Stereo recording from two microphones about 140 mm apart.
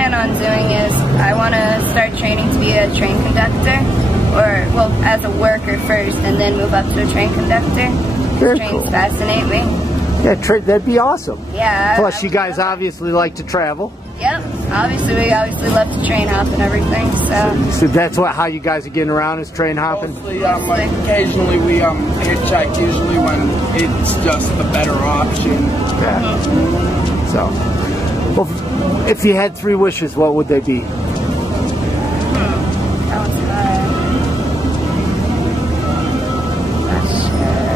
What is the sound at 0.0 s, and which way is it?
Vehicle, 10° right (ahead or behind).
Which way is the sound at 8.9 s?
10° right (ahead or behind).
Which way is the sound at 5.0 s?
10° right (ahead or behind).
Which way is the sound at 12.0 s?
20° left (ahead or behind).